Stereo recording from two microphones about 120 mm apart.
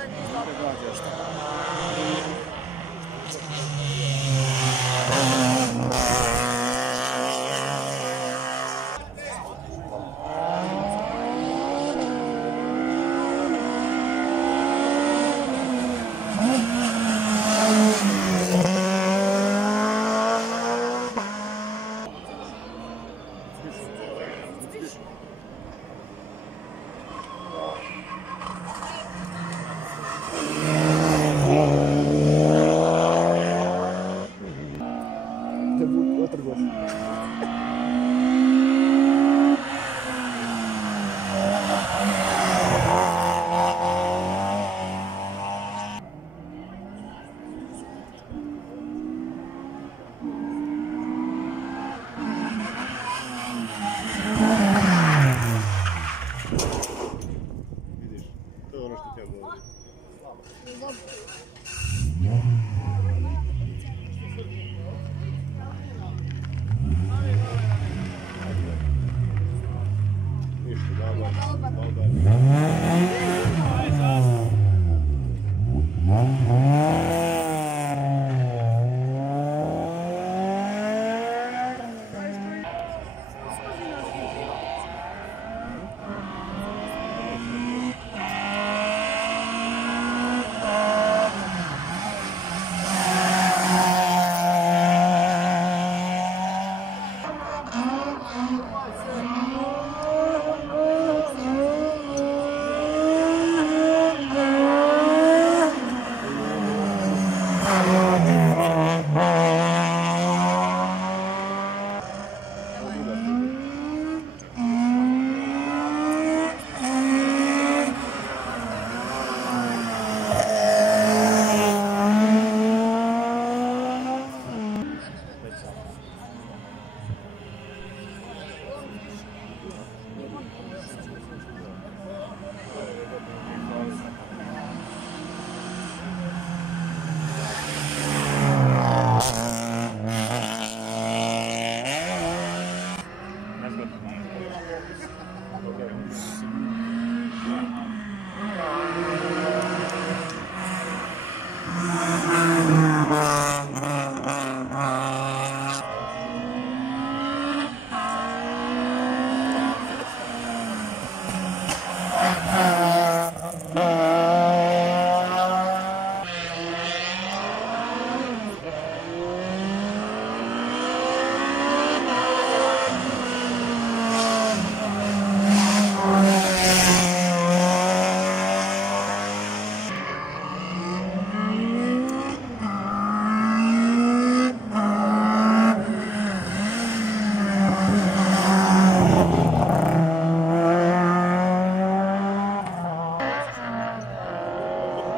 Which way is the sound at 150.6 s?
25° right (ahead or behind).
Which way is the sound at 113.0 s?
15° right (ahead or behind).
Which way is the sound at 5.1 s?
20° right (ahead or behind).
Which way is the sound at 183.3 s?
10° right (ahead or behind).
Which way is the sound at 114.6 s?
15° right (ahead or behind).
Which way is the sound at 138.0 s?
25° right (ahead or behind).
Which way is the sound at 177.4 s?
Centre (ahead or behind).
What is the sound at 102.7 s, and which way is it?
Vehicle, 15° right (ahead or behind).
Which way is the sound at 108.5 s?
5° right (ahead or behind).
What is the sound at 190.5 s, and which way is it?
Vehicle, 10° left (ahead or behind).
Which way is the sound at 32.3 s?
15° left (ahead or behind).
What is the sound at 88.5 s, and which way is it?
Vehicle, 15° right (ahead or behind).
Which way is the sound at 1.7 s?
10° right (ahead or behind).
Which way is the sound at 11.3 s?
10° right (ahead or behind).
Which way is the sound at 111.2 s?
40° left (ahead or behind).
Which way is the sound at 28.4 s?
15° right (ahead or behind).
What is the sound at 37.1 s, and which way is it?
Vehicle, 10° right (ahead or behind).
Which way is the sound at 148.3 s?
10° right (ahead or behind).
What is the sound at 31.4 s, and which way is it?
Vehicle, centre (ahead or behind).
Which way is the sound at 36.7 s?
25° right (ahead or behind).